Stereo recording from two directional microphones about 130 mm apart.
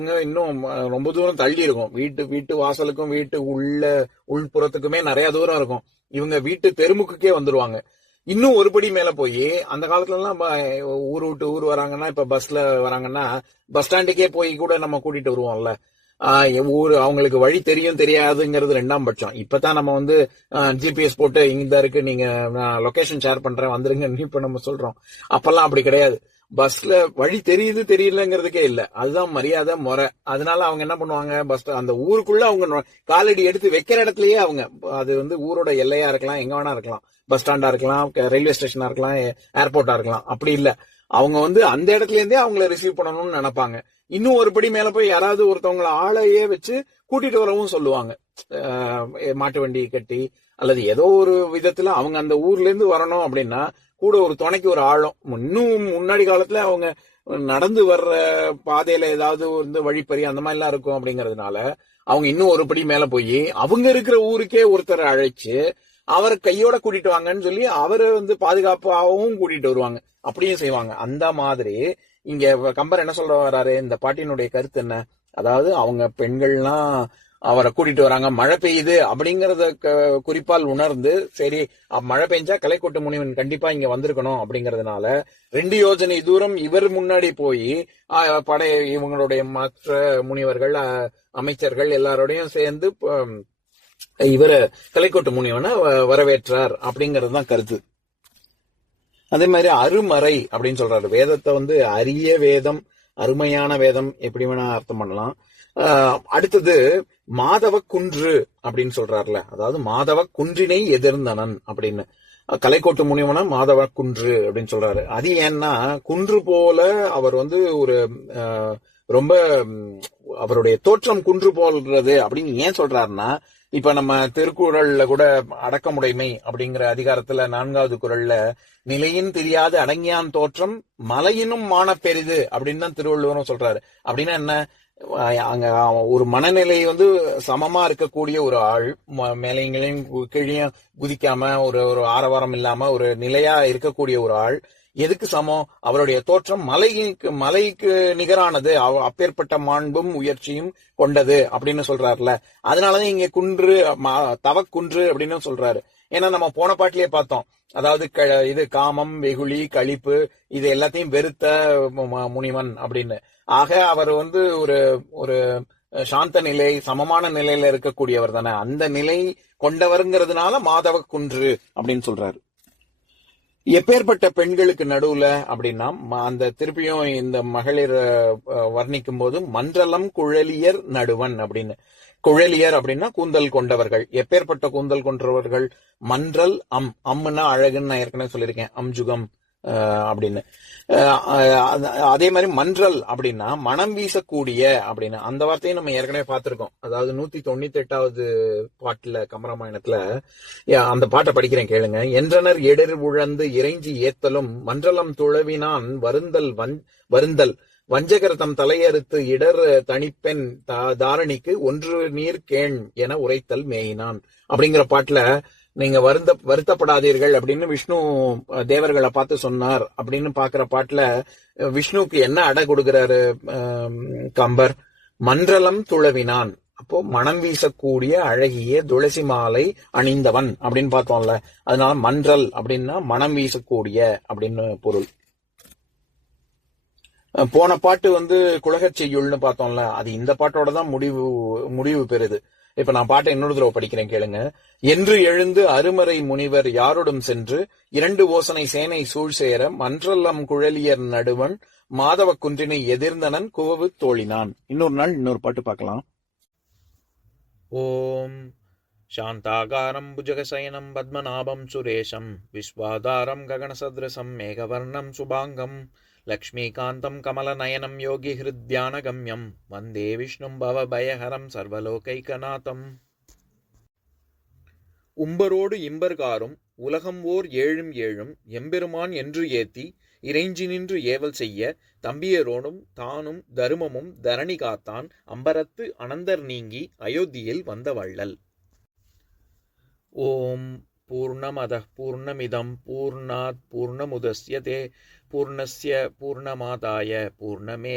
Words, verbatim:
இன்னும் ரொம்ப தூரம் தள்ளி இருக்கும். வீட்டு வீட்டு வாசலுக்கும் வீட்டு உள்ள உள்புறத்துக்குமே நிறைய தூரம் இருக்கும். இவங்க வீட்டு தெருமுக்கே வந்துருவாங்க. இன்னும் ஒரு படி மேல போய் அந்த காலத்துல எல்லாம் ஊர் விட்டு ஊர் வராங்கன்னா, இப்ப பஸ்ல வராங்கன்னா பஸ் ஸ்டாண்டுக்கே போய் கூட நம்ம கூட்டிட்டு வருவோம்ல. ஊர் அவங்களுக்கு வழி தெரியும் தெரியாதுங்கிறது ரெண்டாம் பட்சம். இப்பதான் நம்ம வந்து ஜிபிஎஸ் போட்டு இங்க இருக்கு, நீங்க லொகேஷன் ஷேர் பண்றேன் வந்துருங்க இப்ப நம்ம சொல்றோம். அப்பெல்லாம் அப்படி கிடையாது. பஸ்ல வழி தெரியுது தெரியலங்கிறதுக்கே இல்ல. அதுதான் மரியாதை முறை. அதனால அவங்க என்ன பண்ணுவாங்க, பஸ் அந்த ஊருக்குள்ள அவங்க காலடி எடுத்து வைக்கிற இடத்துலயே அவங்க, அது வந்து ஊரோட எல்லையா இருக்கலாம், எங்க வேணா இருக்கலாம், பஸ் ஸ்டாண்டா இருக்கலாம், ரயில்வே ஸ்டேஷனா இருக்கலாம், ஏர்போர்ட்டா இருக்கலாம். அப்படி இல்ல, அவங்க வந்து அந்த இடத்துல இருந்தே அவங்கள ரிசீவ் பண்ணணும்னு நினைப்பாங்க. இன்னும் ஒரு படி மேல போய் யாராவது ஒருத்தவங்கள ஆளையே வச்சு கூட்டிட்டு வரவும் சொல்லுவாங்க. மாட்டு வண்டி கட்டி அல்லது ஏதோ ஒரு விதத்துல அவங்க அந்த ஊர்ல இருந்து வரணும் அப்படின்னா கூட ஒரு துணைக்கு ஒரு ஆழம். இன்னும் முன்னாடி காலத்துல அவங்க நடந்து வர்ற பாதையில ஏதாவது வந்து வழிப்பறி அந்த மாதிரி எல்லாம் இருக்கும். அப்படிங்கறதுனால அவங்க இன்னும் ஒரு படி மேல போய் அவங்க இருக்கிற ஊருக்கே ஒருத்தரை அழைச்சு அவரை கையோட கூட்டிட்டு வாங்கன்னு சொல்லி அவரை வந்து பாதுகாப்பாகவும் கூட்டிட்டு வருவாங்க. அப்படியும் செய்வாங்க. அந்த மாதிரி இங்க கம்பர் என்ன சொல்ற வர்றாரு, இந்த பாட்டியினுடைய கருத்து என்ன, அதாவது அவங்க பெண்கள்லாம் அவரை கூட்டிட்டு வராங்க, மழை பெய்யுது அப்படிங்கறத குறிப்பால் உணர்ந்து, சரி மழை பெஞ்சா கலைக்கோட்டு முனிவன் கண்டிப்பா இங்க வந்திருக்கணும் அப்படிங்கறதுனால ரெண்டு யோஜனை தூரம் இவர் முன்னாடி போய் படை இவங்களுடைய மற்ற முனிவர்கள் அமைச்சர்கள் எல்லாரோடையும் சேர்ந்து இவர கலைக்கோட்டு முனிவனை வரவேற்றார் அப்படிங்கறது தான் கருத்து. அதே மாதிரி அருமறை அப்படின்னு சொல்றாரு. வேதத்தை வந்து அரிய வேதம், அருமையான வேதம் எப்படி வேணா அர்த்தம் பண்ணலாம். அடுத்தது மாதவ குன்று அப்படின்னு சொல்றாருல, அதாவது மாதவ குன்றினை எதிர்ந்தனன் அப்படின்னு. கலைக்கோட்டு முனிவன மாதவ குன்று அப்படின்னு சொல்றாரு. அது ஏன்னா குன்று போல அவர் வந்து ஒரு ரொம்ப அவருடைய தோற்றம் குன்று போல்றது அப்படின்னு ஏன் சொல்றாருன்னா, இப்ப நம்ம திருக்குறள்ல கூட அடக்கமுடைமை அப்படிங்கிற அதிகாரத்துல நான்காவது குறள்ல நிலையின் தெரியாது அடங்கியான் தோற்றம் மலையினும் மான பெரிது அப்படின்னு தான் திருவள்ளுவரும் சொல்றாரு. அப்படின்னா என்ன, அங்க ஒரு மனநிலை வந்து சமமா இருக்கக்கூடிய ஒரு ஆள், மேலைங்களையும் கீழையும் குதிக்காம ஒரு ஒரு ஆரவாரம் இல்லாம ஒரு நிலையா இருக்கக்கூடிய ஒரு ஆள் எதுக்கு சமம், அவருடைய தோற்றம் மலைக்கு மலைக்கு நிகரானது, அப்பேற்பட்ட மாண்பும் உயர்ச்சியும் கொண்டது அப்படின்னு சொல்றாருல. அதனாலதான் இங்க குன்று தவக்குன்று அப்படின்னு சொல்றாரு. ஏன்னா நம்ம போன பாட்டிலேயே பார்த்தோம், அதாவது இது காமம் வெகுளி களிப்பு இது எல்லாத்தையும் வெறுத்த முனிவன் அப்படின்னு. ஆக அவர் வந்து ஒரு ஒரு சாந்த நிலை சமமான நிலையில இருக்கக்கூடியவர் தானே, அந்த நிலை கொண்டவருங்கிறதுனால மாதவ குன்று அப்படின்னு சொல்றாரு. எப்பேற்பட்ட பெண்களுக்கு நடுவுல அப்படின்னா அந்த திருப்பியும் இந்த மகளிர் வர்ணிக்கும் போது மன்றலம் குழலியர் நடுவன் அப்படின்னு. குழலியர் அப்படின்னா கூந்தல் கொண்டவர்கள். எப்பேற்பட்ட கூந்தல் கொண்டவர்கள், மன்றல் அம், அம்முன்னா அழகுன்னு நான் ஏற்கனவே சொல்லியிருக்கேன், அம்ஜுகம் அப்படின்னு. அதே மாதிரி மன்றல் அப்படின்னா மனம் வீசக்கூடிய அப்படின்னு. அந்த வார்த்தையை நம்ம ஏற்கனவே பார்த்திருக்கோம். அதாவது நூத்தி தொண்ணூத்தி எட்டாவது பாட்டுல கம்பராமாயணத்துல அந்த பாட்டை படிக்கிறேன் கேளுங்க. என்றனர் எடர் உழந்து இறைஞ்சி ஏத்தலும் மன்றலம் துழவினான் வருந்தல் வருந்தல் வஞ்சகர் தம் தலையறுத்து இடர் தனிப்பெண் தாரணிக்கு ஒன்று நீர் கேண் என உரைத்தல் மேயினான் அப்படிங்கிற பாட்டுல நீங்க வருந்த வருத்தப்படாதீர்கள் அப்படின்னு விஷ்ணு தேவர்களை பார்த்து சொன்னார் அப்படின்னு பாக்குற பாட்டுல விஷ்ணுக்கு என்ன அடை கொடுக்கிறாரு கம்பர், மன்றலம் துழவினான். அப்போ மனம் வீசக்கூடிய அழகிய துளசி மாலை அணிந்தவன் அப்படின்னு பார்த்தோம்ல. அதனால மன்றல் அப்படின்னா மனம் வீசக்கூடிய அப்படின்னு பொருள். போன பாட்டு வந்து குலகச் செய்யுள்னு பார்த்தோம்ல, அது இந்த பாட்டோட தான் முடிவு முடிவு பெறுது. இப்ப நான் பாட்டை இன்னொரு தடவை படிக்கிறேன் கேளுங்க. என்று எழுந்து அருமறை முனிவர் யாரோடும் சென்று இரண்டு ஓசனை சேனை சூழ் சேர மன்றல்லம் குழலியர் நடுவன் மாதவ குன்றினை எதிர்ந்தனன் குவவு தோழினான். இன்னொரு நாள் இன்னொரு பாட்டு பார்க்கலாம். ஓம் சாந்தாகாரம் புஜகசயனம் பத்மநாபம் சுரேஷம் விஸ்வாதாரம் ககனசத்ரசம் மேகவர்ணம் சுபாங்கம் லக்ஷ்மீகாந்தம் கமலநயனம் யோகி ஹிருத்யானகம்யம் வந்தே விஷ்ணும் பவபயஹரம் சர்வலோகைகநாதம். உம்பரோடு இம்பர்காரும் உலகம் ஓர் ஏழும் ஏழும் எம்பெருமான் என்று ஏத்தி இறைஞ்சி நின்று ஏவல் செய்ய தம்பியரோடும் தானும் தருமமும் தரணி காத்தான் அம்பரத்து அனந்தர் நீங்கி அயோத்தியில் வந்த வள்ளல். ஓம் பூர்ணமதః பூர்ணமிதம் பூர்ணாத் பூர்ணமுதஸ்யதே பூர்ணஸ்ய பூர்ணமாதாய பூர்ணமே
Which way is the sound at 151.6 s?
40° left (ahead or behind).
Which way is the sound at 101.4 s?
40° left (ahead or behind).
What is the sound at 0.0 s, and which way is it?
A man's voice, 35° left (ahead or behind).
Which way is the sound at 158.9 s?
55° left (ahead or behind).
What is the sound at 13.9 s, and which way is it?
A man's voice, 40° left (ahead or behind).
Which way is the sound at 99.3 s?
50° left (ahead or behind).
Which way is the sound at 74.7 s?
50° left (ahead or behind).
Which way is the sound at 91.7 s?
25° left (ahead or behind).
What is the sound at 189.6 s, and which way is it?
A man's voice, 55° left (ahead or behind).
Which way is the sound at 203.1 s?
35° left (ahead or behind).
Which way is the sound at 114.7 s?
30° left (ahead or behind).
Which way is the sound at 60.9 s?
25° left (ahead or behind).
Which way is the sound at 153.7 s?
45° left (ahead or behind).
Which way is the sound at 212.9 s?
30° left (ahead or behind).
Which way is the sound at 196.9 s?
30° left (ahead or behind).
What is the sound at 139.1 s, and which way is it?
Speech, 55° left (ahead or behind).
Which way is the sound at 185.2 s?
40° left (ahead or behind).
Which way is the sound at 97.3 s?
50° left (ahead or behind).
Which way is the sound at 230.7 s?
45° left (ahead or behind).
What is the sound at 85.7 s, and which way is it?
A man's voice, 50° left (ahead or behind).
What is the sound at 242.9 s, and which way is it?
Speech, 55° left (ahead or behind).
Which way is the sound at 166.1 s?
50° left (ahead or behind).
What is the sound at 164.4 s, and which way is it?
Speech, 60° left (ahead or behind).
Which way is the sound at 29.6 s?
30° left (ahead or behind).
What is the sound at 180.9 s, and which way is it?
A man's voice, 55° left (ahead or behind).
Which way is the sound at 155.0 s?
45° left (ahead or behind).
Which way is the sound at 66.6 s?
25° left (ahead or behind).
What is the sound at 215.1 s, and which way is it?
Speech, centre (ahead or behind).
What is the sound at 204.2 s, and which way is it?
A man's voice, 25° left (ahead or behind).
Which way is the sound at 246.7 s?
55° left (ahead or behind).